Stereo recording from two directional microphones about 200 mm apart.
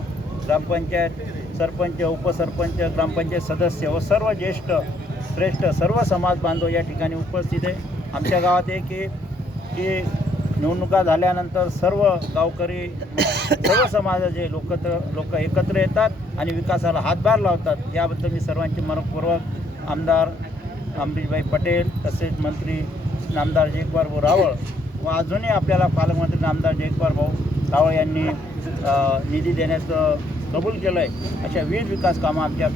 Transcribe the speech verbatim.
ग्रामपंचायत सरपंच, उपसरपंच, ग्रामपंचायत सदस्य व सर्व ज्येष्ठ श्रेष्ठ सर्व समाज बांधव या ठिकाणी उपस्थित आहे। आमच्या गावात आहे की की निवडणुका झाल्यानंतर सर्व गावकरी सर्व समाजाचे लोक लोक एकत्र येतात आणि विकासाला हातभार लावतात। याबद्दल मी सर्वांचे मनपूर्वक आमदार अमरीशभाई पटेल तसेच मंत्री नामदार जयकुमार भाऊ रावळ व अजूनही आपल्याला पालकमंत्री नामदार जयकुमार भाऊ रावळ यांनी निधी देण्याचं कबूल केलं आहे। अशा विविध विकास कामं आमच्या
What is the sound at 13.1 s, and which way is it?
Speech, 55° right (ahead or behind).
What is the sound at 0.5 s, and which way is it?
Speech, 10° left (ahead or behind).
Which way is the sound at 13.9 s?
10° left (ahead or behind).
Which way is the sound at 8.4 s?
5° left (ahead or behind).